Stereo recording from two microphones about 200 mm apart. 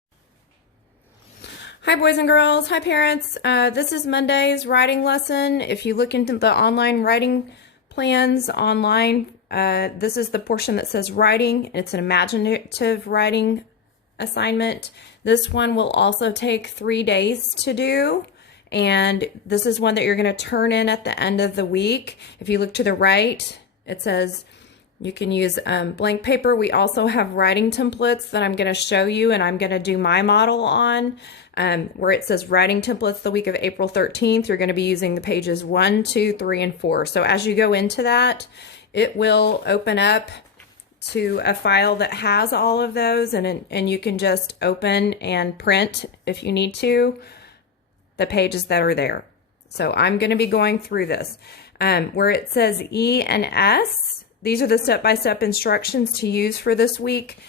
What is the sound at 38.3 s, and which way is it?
A woman's voice, 60° left (ahead or behind).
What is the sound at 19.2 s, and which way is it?
Speech, 60° left (ahead or behind).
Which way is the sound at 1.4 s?
60° left (ahead or behind).